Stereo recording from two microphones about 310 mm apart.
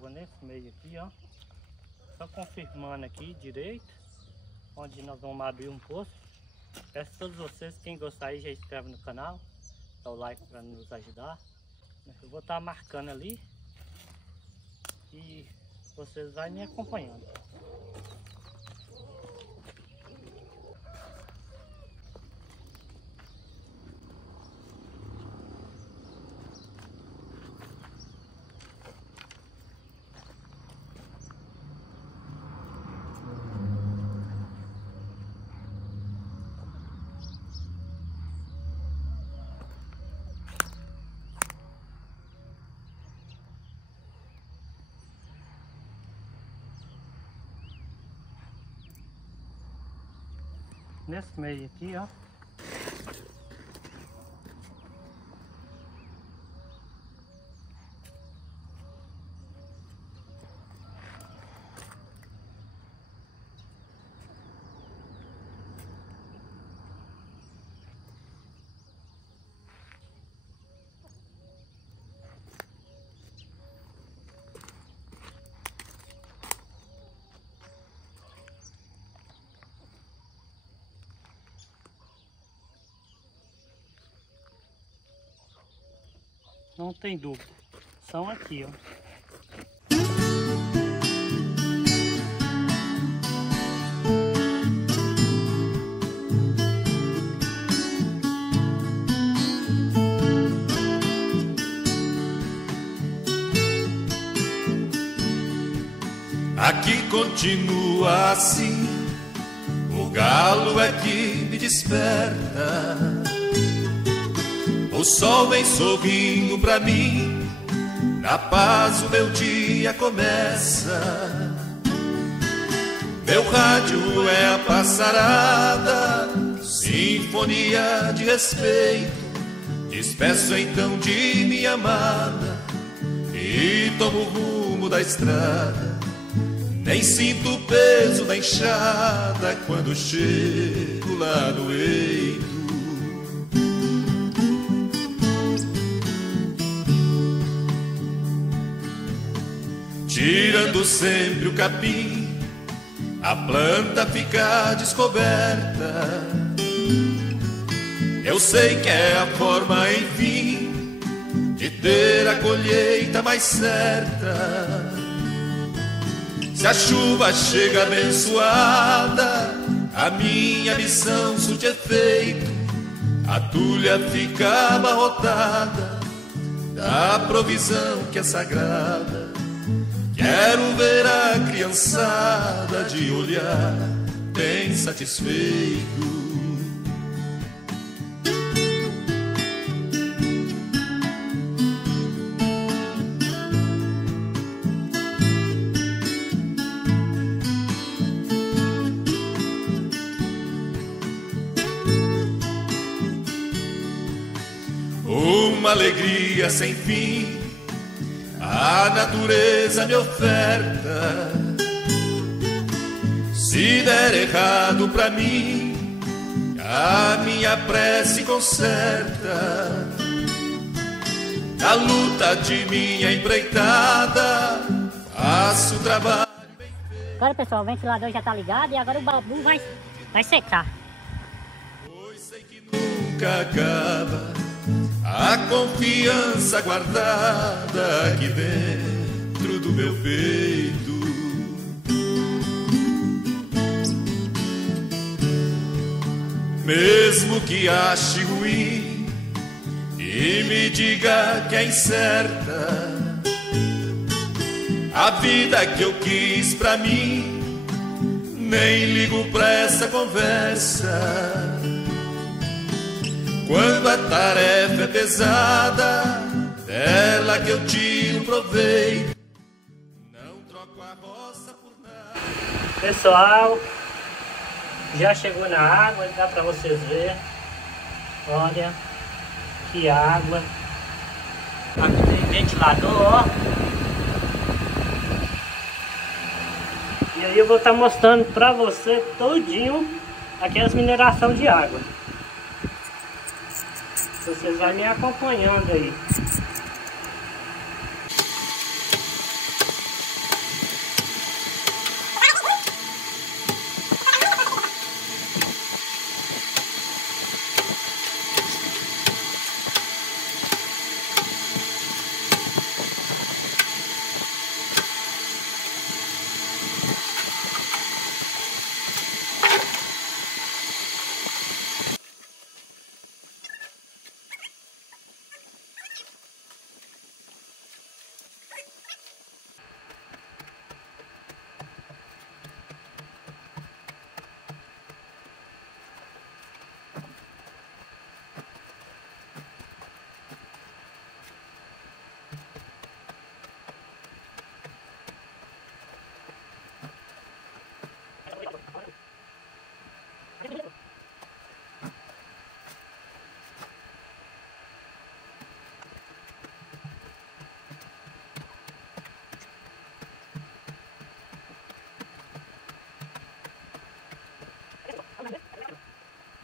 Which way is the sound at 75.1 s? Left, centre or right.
Centre.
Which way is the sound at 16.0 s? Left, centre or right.
Centre.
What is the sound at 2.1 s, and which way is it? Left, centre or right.
Speech, centre.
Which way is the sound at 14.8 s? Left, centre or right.
Centre.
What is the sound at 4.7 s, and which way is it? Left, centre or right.
Speech, centre.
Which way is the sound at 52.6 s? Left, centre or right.
Centre.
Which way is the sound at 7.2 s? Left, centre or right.
Centre.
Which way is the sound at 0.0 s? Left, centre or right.
Centre.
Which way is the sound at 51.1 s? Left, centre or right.
Centre.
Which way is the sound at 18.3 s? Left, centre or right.
Centre.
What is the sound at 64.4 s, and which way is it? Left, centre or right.
Vehicle, right.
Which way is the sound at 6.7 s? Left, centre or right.
Centre.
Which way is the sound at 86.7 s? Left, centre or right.
Centre.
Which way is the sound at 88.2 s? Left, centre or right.
Centre.